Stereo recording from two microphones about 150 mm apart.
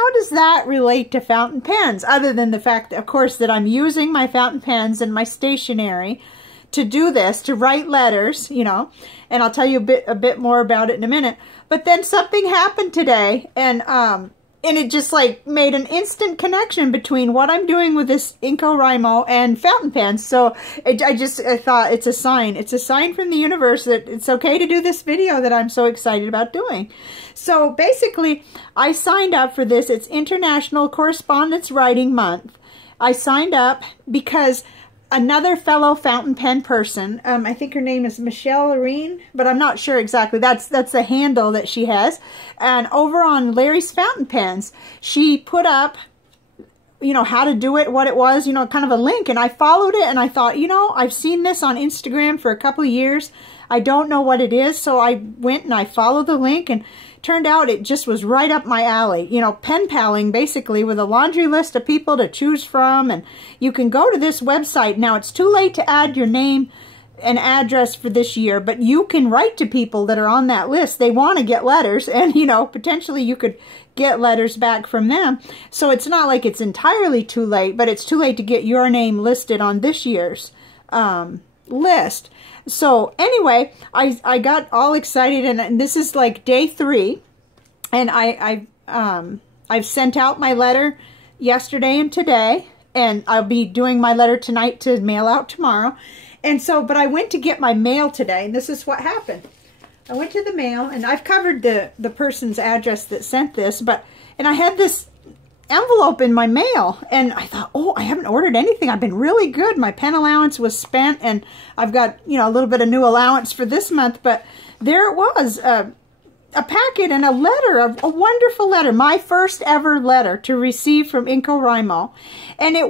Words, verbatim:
How does that relate to fountain pens? Other than the fact, of course, that I'm using my fountain pens and my stationery to do this, to write letters, you know, and I'll tell you a bit, a bit more about it in a minute. But then something happened today, and, um, and it just like made an instant connection between what I'm doing with this IncoWrimo and fountain pens. So it, I just I thought it's a sign. It's a sign from the universe that it's okay to do this video that I'm so excited about doing. So basically, I signed up for this. It's International Correspondence Writing Month. I signed up because another fellow fountain pen person, um, I think her name is Michelle Lorene, but I'm not sure exactly. That's that's the handle that she has. And over on Larry's Fountain Pens, she put up, you know, how to do it, what it was, you know, kind of a link. And I followed it, and I thought, you know, I've seen this on Instagram for a couple of years. I don't know what it is, so I went and I followed the link, and turned out it just was right up my alley. You know, pen paling, basically, with a laundry list of people to choose from. And you can go to this website. Now, it's too late to add your name and address for this year, but you can write to people that are on that list. They want to get letters, and, you know, potentially you could get letters back from them. So it's not like it's entirely too late, but it's too late to get your name listed on this year's um, list. So anyway, I, I got all excited, and, and this is like day three, and I, I, um, I've sent out my letter yesterday and today, and I'll be doing my letter tonight to mail out tomorrow. And so, but I went to get my mail today, and this is what happened. I went to the mail, and I've covered the, the person's address that sent this, but, and I had this envelope in my mail, and I thought, oh, I haven't ordered anything. I've been really good. My pen allowance was spent, and I've got, you know, a little bit of new allowance for this month, but there it was, uh, a packet and a letter, a, a wonderful letter, my first ever letter to receive from IncoWrimo, and it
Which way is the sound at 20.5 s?
20° left (ahead or behind).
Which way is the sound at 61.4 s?
25° left (ahead or behind).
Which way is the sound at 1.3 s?
25° left (ahead or behind).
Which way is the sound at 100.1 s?
90° left.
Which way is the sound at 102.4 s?
40° left (ahead or behind).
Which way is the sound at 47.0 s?
35° left (ahead or behind).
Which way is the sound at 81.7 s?
45° left (ahead or behind).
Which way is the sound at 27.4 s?
50° left (ahead or behind).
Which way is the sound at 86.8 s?
25° left (ahead or behind).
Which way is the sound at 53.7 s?
25° left (ahead or behind).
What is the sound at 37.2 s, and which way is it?
Speech, 50° left (ahead or behind).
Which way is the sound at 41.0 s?
30° left (ahead or behind).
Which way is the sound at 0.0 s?
25° left (ahead or behind).